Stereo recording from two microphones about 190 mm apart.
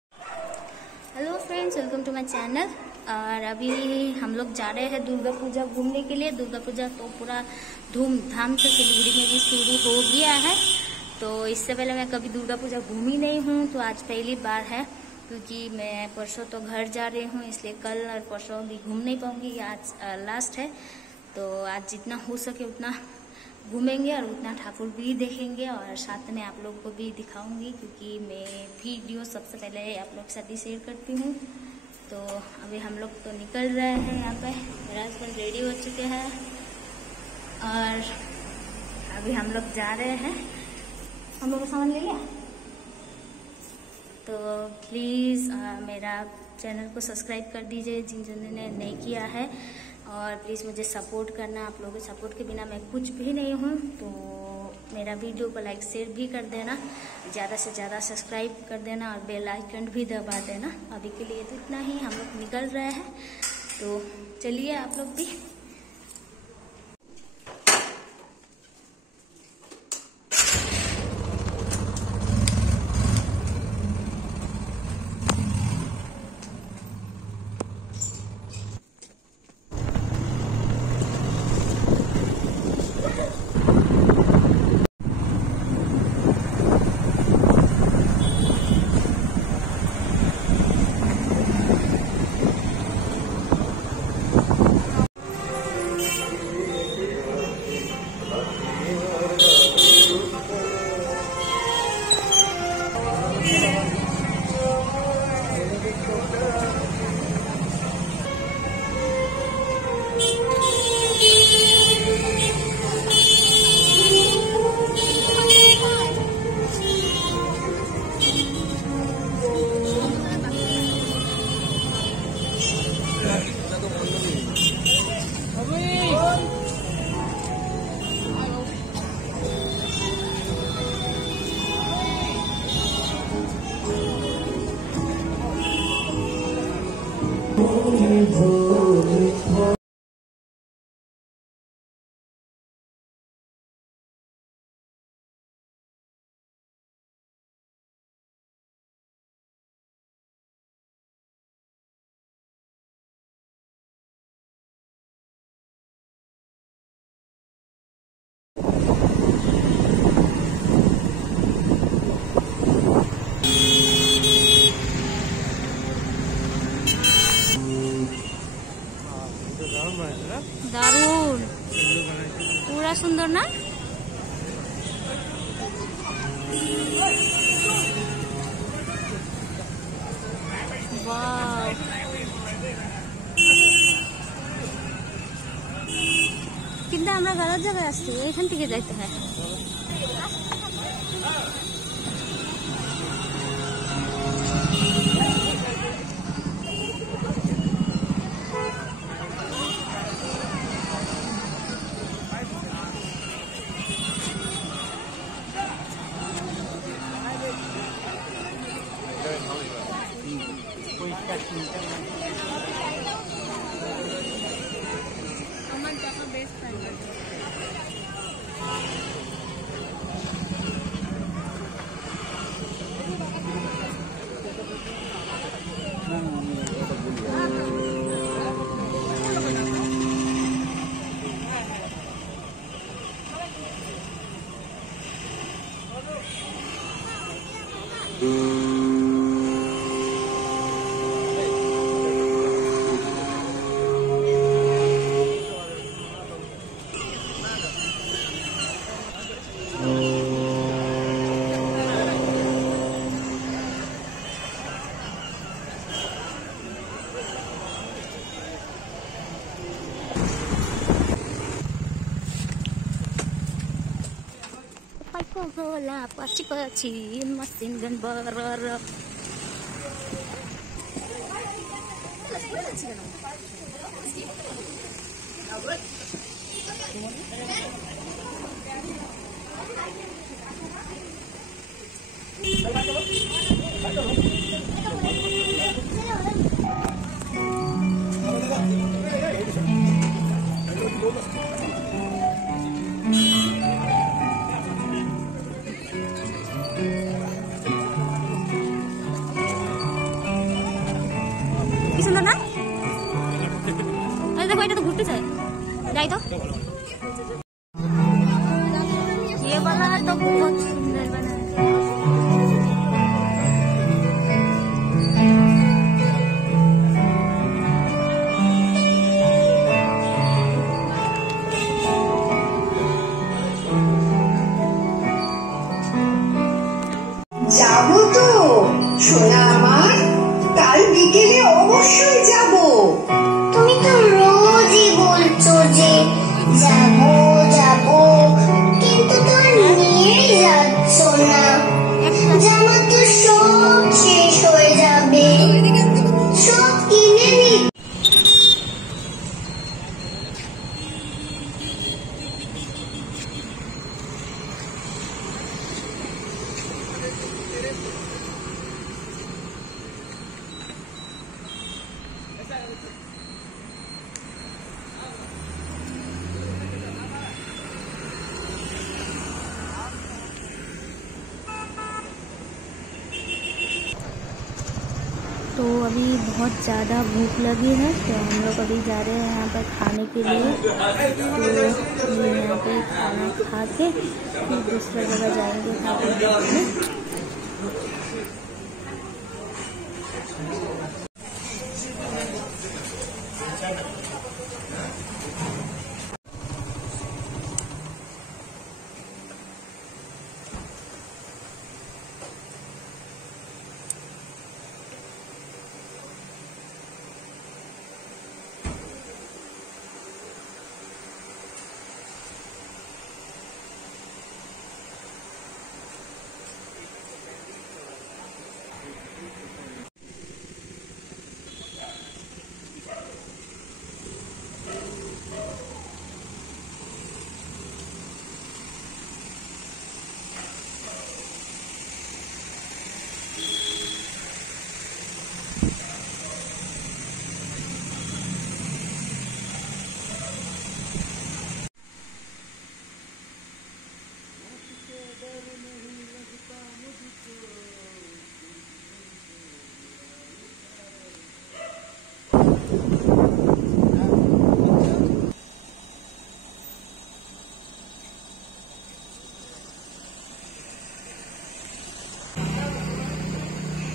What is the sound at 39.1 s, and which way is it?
Speech, 10° left (ahead or behind).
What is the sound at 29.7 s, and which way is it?
A woman's voice, centre (ahead or behind).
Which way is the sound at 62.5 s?
Centre (ahead or behind).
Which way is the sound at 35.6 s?
25° left (ahead or behind).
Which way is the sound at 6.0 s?
5° right (ahead or behind).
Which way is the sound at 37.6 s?
20° left (ahead or behind).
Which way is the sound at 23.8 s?
5° left (ahead or behind).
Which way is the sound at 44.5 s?
5° left (ahead or behind).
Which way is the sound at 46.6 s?
5° left (ahead or behind).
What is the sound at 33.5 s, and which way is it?
Speech, 5° left (ahead or behind).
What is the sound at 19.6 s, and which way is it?
A woman's voice, 5° left (ahead or behind).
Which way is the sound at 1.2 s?
5° left (ahead or behind).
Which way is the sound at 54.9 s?
10° left (ahead or behind).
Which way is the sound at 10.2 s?
Centre (ahead or behind).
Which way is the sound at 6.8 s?
5° left (ahead or behind).